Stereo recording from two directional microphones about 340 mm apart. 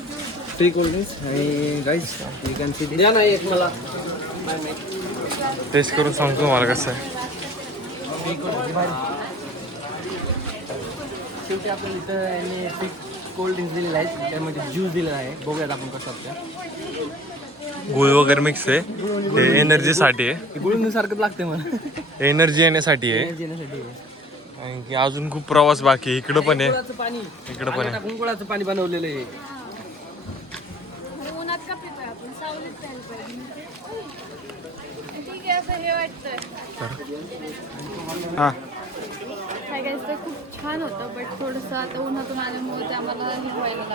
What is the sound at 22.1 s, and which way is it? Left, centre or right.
A man's voice, centre.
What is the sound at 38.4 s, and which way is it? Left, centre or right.
Speech, centre.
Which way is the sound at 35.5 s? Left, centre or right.
Right.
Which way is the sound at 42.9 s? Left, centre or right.
Centre.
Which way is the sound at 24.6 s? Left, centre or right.
Centre.